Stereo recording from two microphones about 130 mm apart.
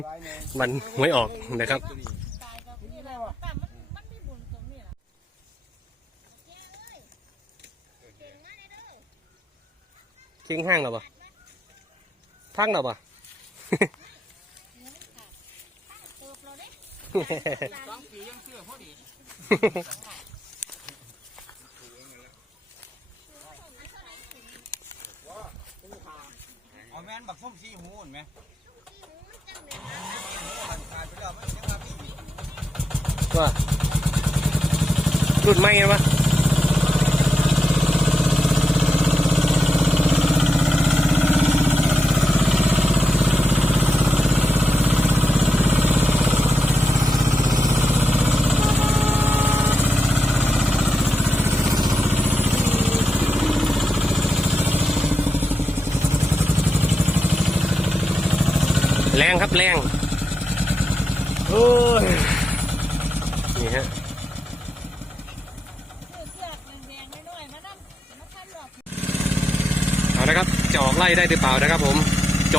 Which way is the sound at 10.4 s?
30° right (ahead or behind).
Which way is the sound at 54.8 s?
Centre (ahead or behind).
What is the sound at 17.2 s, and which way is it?
Speech, 25° right (ahead or behind).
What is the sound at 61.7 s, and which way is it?
Speech, 15° left (ahead or behind).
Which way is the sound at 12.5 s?
30° right (ahead or behind).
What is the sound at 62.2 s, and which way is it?
Vehicle, centre (ahead or behind).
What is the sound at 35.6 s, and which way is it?
Speech, 20° right (ahead or behind).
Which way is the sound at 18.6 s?
Centre (ahead or behind).